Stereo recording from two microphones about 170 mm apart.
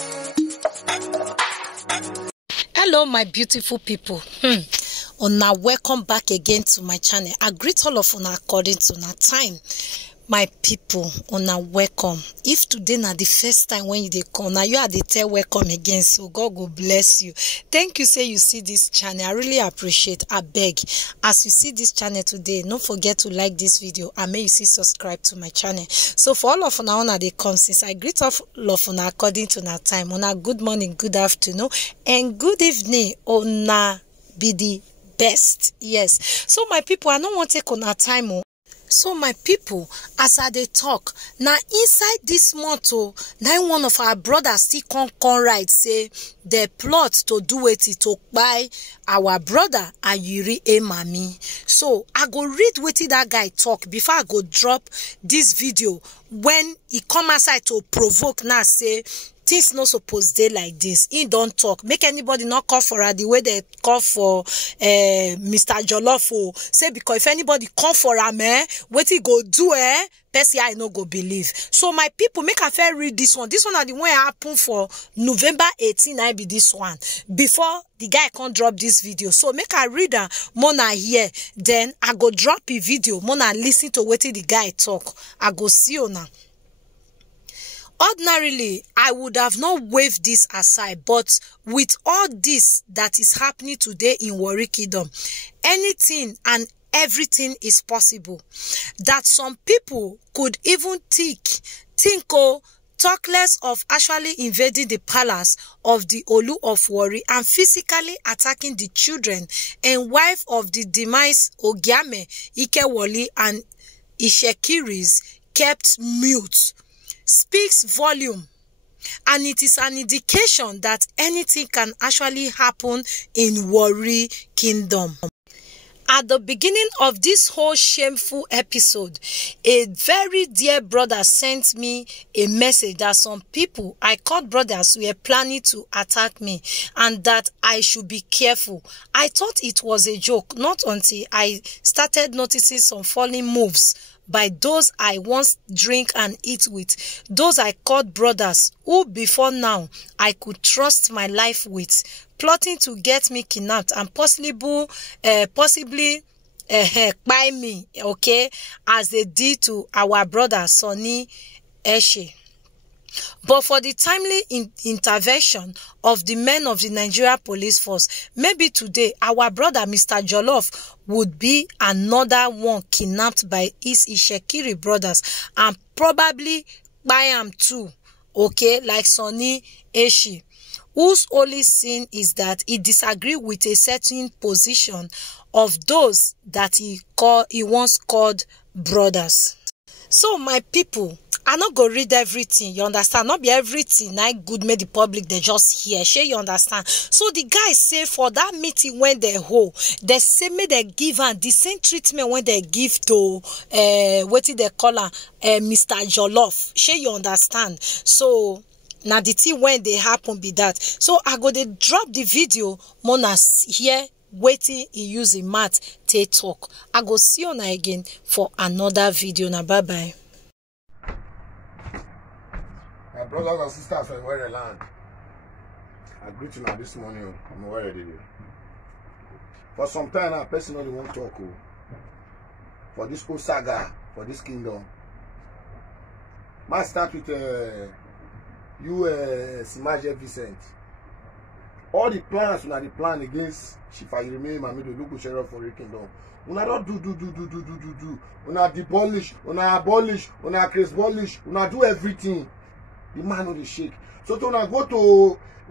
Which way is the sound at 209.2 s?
15° left (ahead or behind).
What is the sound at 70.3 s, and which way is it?
Speech, 5° right (ahead or behind).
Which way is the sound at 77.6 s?
5° right (ahead or behind).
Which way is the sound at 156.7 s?
15° left (ahead or behind).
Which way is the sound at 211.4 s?
5° left (ahead or behind).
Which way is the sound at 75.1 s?
10° right (ahead or behind).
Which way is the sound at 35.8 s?
20° left (ahead or behind).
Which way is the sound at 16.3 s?
15° left (ahead or behind).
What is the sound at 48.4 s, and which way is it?
Speech, 30° left (ahead or behind).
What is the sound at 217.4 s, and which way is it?
Speech, 5° right (ahead or behind).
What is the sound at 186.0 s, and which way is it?
A woman's voice, 10° left (ahead or behind).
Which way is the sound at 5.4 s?
30° left (ahead or behind).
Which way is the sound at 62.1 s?
15° right (ahead or behind).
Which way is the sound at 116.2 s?
15° left (ahead or behind).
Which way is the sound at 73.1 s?
Centre (ahead or behind).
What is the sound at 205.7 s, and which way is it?
Speech, 5° right (ahead or behind).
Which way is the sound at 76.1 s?
15° right (ahead or behind).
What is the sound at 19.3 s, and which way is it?
Speech, 25° left (ahead or behind).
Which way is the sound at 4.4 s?
5° right (ahead or behind).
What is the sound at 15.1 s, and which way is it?
Speech, 40° left (ahead or behind).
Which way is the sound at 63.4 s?
Centre (ahead or behind).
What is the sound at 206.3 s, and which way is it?
A woman's voice, 5° left (ahead or behind).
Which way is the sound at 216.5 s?
35° right (ahead or behind).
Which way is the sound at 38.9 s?
20° left (ahead or behind).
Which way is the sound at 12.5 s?
10° left (ahead or behind).